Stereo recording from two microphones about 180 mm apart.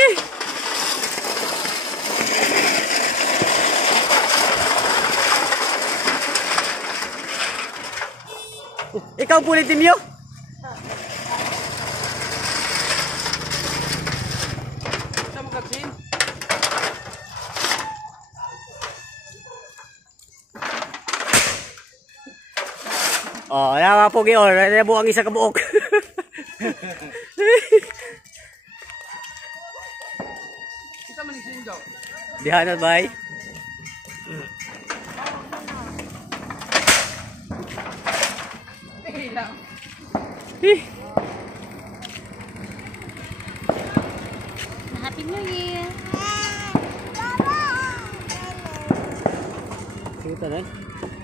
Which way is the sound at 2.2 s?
40° left (ahead or behind).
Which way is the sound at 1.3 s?
20° left (ahead or behind).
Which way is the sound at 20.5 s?
Centre (ahead or behind).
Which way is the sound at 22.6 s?
Centre (ahead or behind).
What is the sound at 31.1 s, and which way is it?
Music, 10° right (ahead or behind).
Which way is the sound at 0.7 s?
5° left (ahead or behind).